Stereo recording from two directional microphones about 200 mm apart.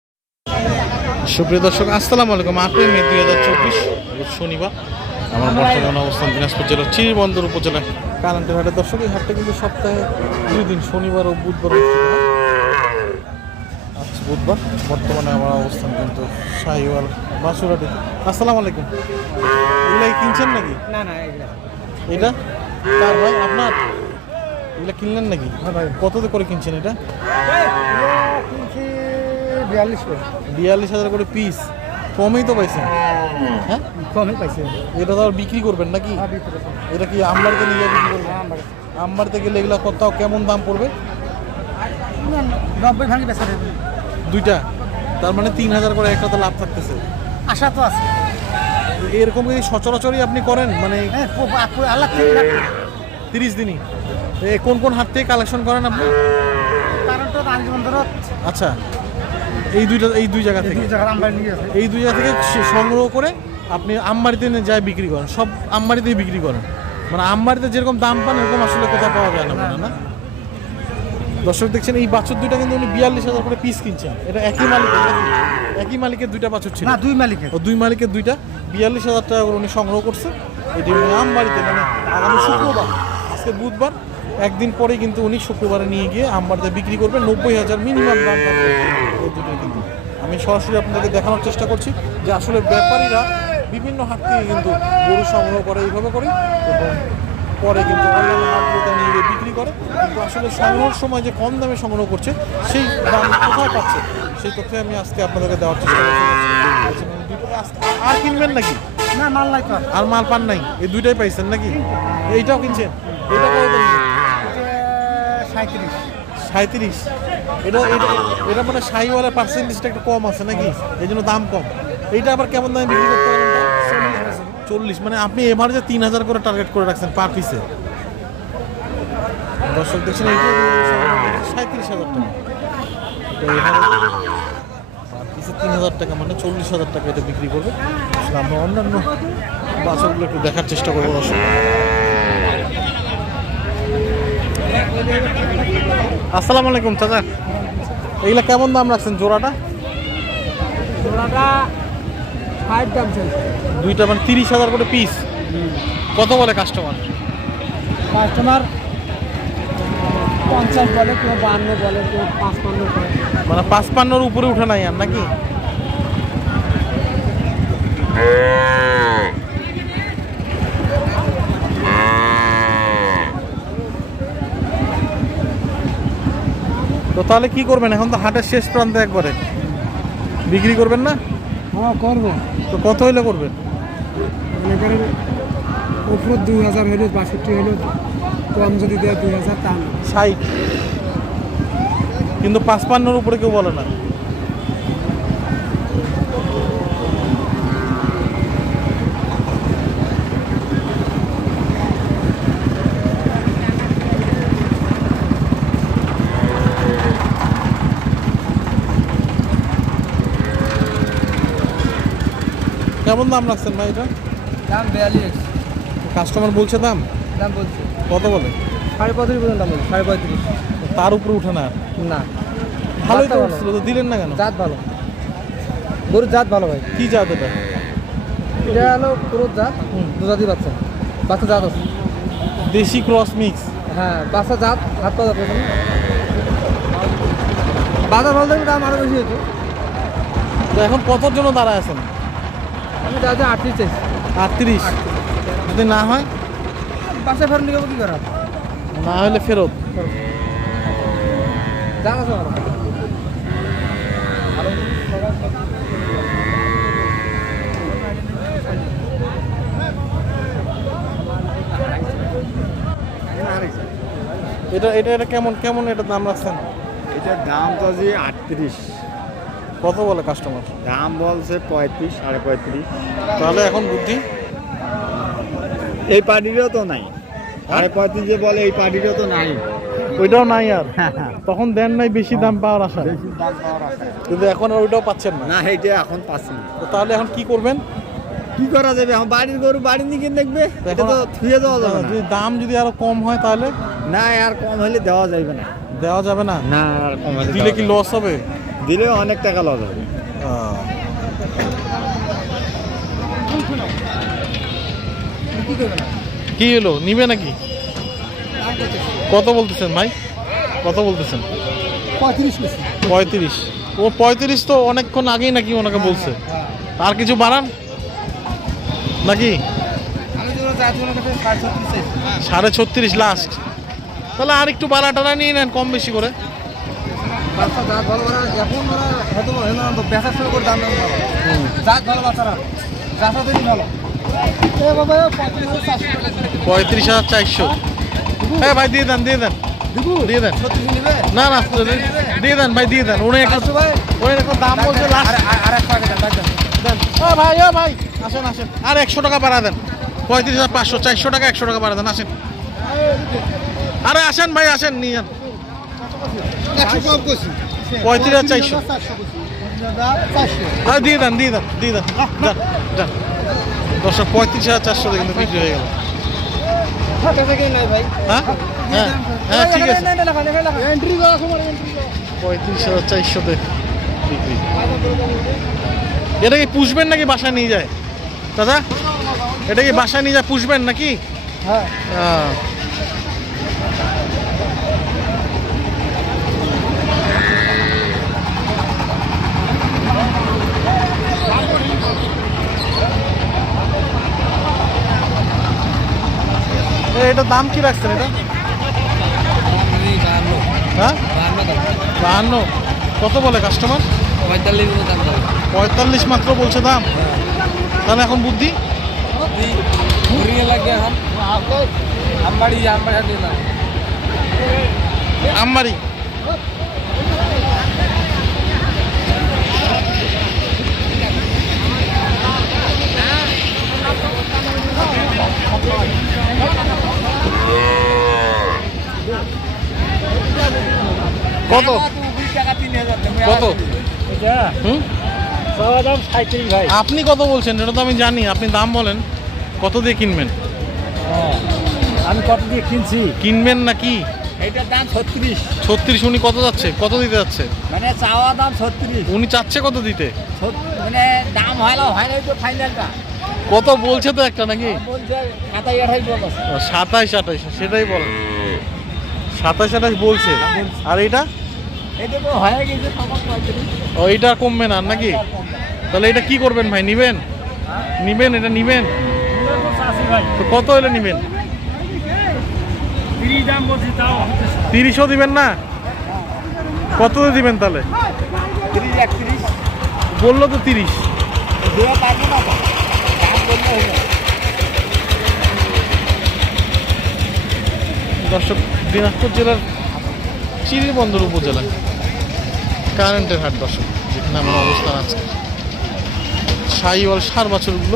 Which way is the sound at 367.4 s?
30° left (ahead or behind).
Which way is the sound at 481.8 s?
35° right (ahead or behind).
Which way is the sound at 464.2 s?
Centre (ahead or behind).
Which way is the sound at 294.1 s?
45° right (ahead or behind).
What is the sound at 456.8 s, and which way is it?
Speech, 5° right (ahead or behind).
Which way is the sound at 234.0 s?
15° left (ahead or behind).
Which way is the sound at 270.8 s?
50° right (ahead or behind).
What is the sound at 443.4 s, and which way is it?
Speech, 5° right (ahead or behind).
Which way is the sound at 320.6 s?
55° right (ahead or behind).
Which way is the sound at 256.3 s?
65° right (ahead or behind).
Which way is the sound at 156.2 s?
5° right (ahead or behind).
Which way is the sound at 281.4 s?
10° right (ahead or behind).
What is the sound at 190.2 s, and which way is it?
Speech, 10° right (ahead or behind).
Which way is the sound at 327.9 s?
15° left (ahead or behind).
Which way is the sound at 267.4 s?
65° right (ahead or behind).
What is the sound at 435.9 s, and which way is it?
Speech, 30° left (ahead or behind).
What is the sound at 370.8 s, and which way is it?
Speech, 25° left (ahead or behind).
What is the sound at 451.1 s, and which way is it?
Music, 40° right (ahead or behind).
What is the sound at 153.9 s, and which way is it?
Speech, 10° right (ahead or behind).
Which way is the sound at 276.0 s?
35° right (ahead or behind).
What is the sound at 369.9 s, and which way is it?
A man's voice, 25° right (ahead or behind).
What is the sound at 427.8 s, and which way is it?
Livestock, 40° right (ahead or behind).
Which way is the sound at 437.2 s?
Centre (ahead or behind).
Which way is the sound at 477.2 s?
10° right (ahead or behind).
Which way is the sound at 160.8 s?
35° right (ahead or behind).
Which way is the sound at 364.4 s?
5° left (ahead or behind).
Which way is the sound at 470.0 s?
25° right (ahead or behind).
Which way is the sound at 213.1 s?
10° right (ahead or behind).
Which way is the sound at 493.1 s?
Centre (ahead or behind).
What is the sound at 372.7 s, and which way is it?
Speech, 25° left (ahead or behind).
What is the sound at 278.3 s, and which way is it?
A man's voice, 50° right (ahead or behind).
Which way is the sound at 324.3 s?
5° right (ahead or behind).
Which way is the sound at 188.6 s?
55° right (ahead or behind).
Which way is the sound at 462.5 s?
5° right (ahead or behind).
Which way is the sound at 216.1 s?
15° right (ahead or behind).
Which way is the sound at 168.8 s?
5° right (ahead or behind).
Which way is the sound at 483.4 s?
35° right (ahead or behind).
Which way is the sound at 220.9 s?
10° right (ahead or behind).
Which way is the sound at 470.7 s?
5° right (ahead or behind).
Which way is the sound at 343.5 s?
30° right (ahead or behind).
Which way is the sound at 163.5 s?
5° right (ahead or behind).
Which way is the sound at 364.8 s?
25° left (ahead or behind).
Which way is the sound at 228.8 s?
15° left (ahead or behind).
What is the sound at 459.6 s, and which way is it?
Speech, 10° right (ahead or behind).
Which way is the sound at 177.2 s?
10° right (ahead or behind).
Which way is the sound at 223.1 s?
10° right (ahead or behind).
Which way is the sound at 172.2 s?
40° right (ahead or behind).